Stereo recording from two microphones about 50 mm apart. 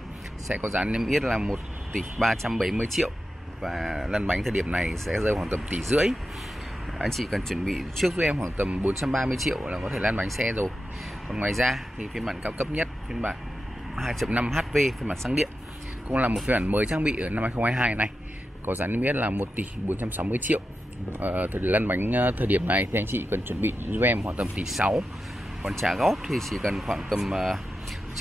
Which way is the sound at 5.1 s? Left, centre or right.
Centre.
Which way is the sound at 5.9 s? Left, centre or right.
Right.